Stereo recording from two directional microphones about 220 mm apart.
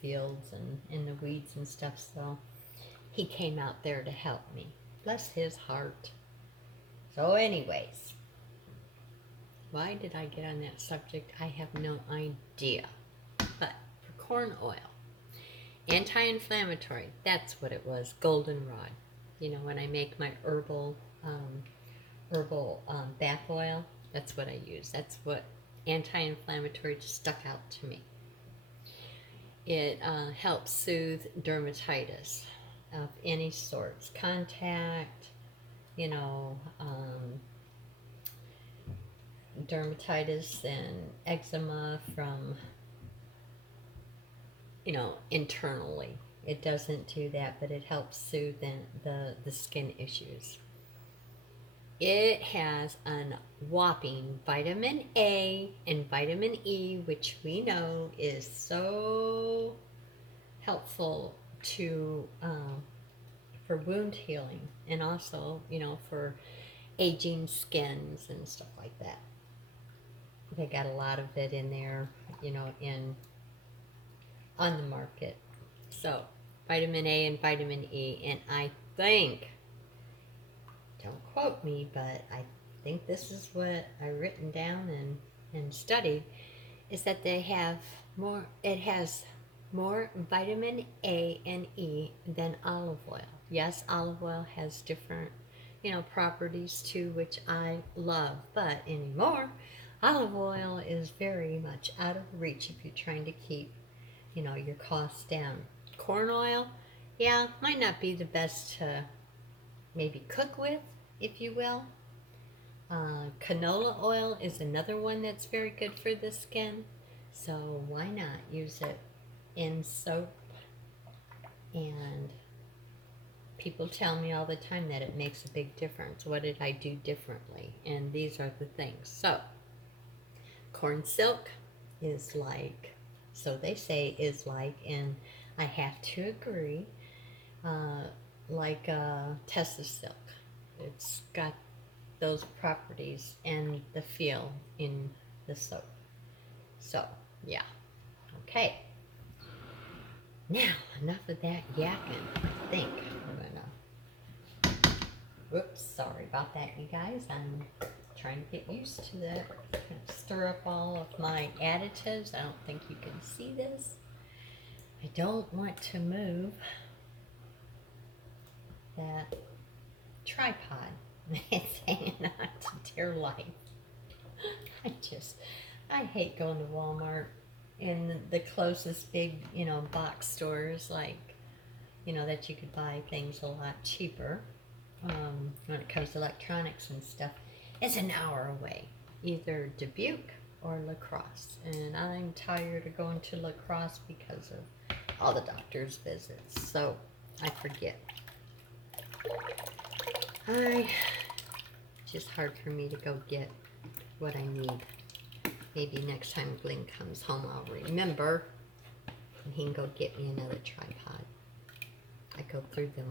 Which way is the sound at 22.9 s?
40° right (ahead or behind).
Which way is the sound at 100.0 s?
40° right (ahead or behind).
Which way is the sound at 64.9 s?
40° right (ahead or behind).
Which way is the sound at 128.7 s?
45° right (ahead or behind).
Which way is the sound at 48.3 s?
35° right (ahead or behind).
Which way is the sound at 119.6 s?
40° right (ahead or behind).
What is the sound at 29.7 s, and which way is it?
A woman's voice, 50° right (ahead or behind).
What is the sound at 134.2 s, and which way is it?
Speech, 40° right (ahead or behind).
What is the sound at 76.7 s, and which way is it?
Speech, 45° right (ahead or behind).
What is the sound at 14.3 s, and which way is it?
Speech, 50° right (ahead or behind).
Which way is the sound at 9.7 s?
45° right (ahead or behind).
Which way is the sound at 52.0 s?
40° right (ahead or behind).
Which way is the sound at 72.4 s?
40° right (ahead or behind).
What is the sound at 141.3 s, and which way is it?
Speech, 40° right (ahead or behind).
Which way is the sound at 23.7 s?
40° right (ahead or behind).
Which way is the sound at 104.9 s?
40° right (ahead or behind).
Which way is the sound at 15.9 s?
50° right (ahead or behind).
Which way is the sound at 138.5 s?
40° right (ahead or behind).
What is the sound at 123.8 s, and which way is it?
Speech, 40° right (ahead or behind).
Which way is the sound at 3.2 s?
40° right (ahead or behind).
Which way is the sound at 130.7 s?
45° right (ahead or behind).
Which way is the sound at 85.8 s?
40° right (ahead or behind).